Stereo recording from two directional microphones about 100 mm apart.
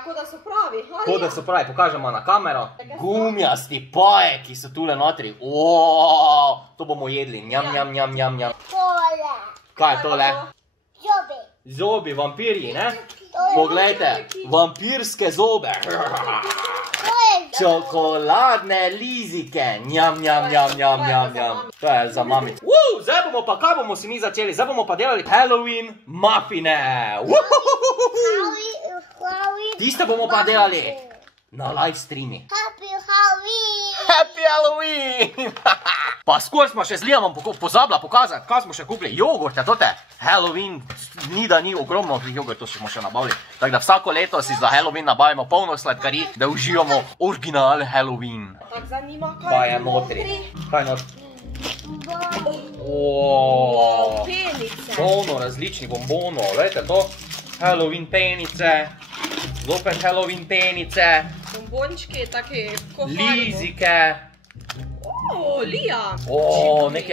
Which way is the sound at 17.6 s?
30° left (ahead or behind).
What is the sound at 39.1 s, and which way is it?
Speech, 20° left (ahead or behind).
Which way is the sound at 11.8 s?
25° left (ahead or behind).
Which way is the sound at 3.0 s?
40° left (ahead or behind).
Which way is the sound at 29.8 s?
30° left (ahead or behind).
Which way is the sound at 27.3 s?
30° left (ahead or behind).